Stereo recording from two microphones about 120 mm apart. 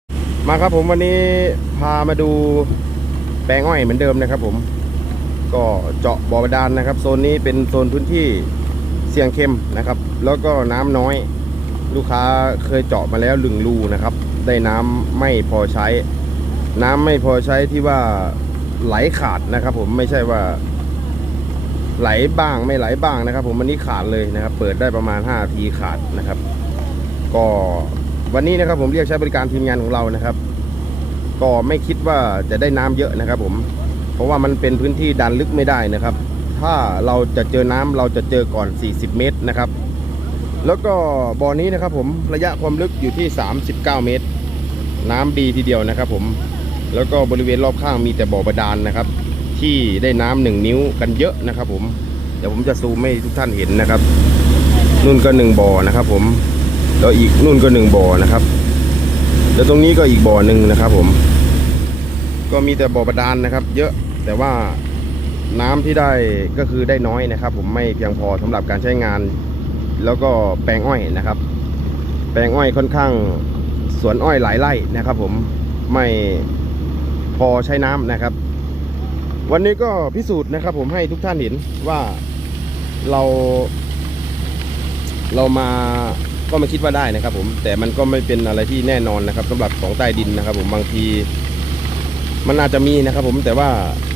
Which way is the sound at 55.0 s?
25° right (ahead or behind).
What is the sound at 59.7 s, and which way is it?
Speech, 35° right (ahead or behind).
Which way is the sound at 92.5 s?
15° right (ahead or behind).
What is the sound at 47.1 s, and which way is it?
Speech, 25° right (ahead or behind).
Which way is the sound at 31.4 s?
25° right (ahead or behind).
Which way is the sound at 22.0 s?
25° right (ahead or behind).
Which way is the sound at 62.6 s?
35° right (ahead or behind).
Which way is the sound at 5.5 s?
25° right (ahead or behind).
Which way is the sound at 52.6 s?
20° right (ahead or behind).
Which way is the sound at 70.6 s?
25° right (ahead or behind).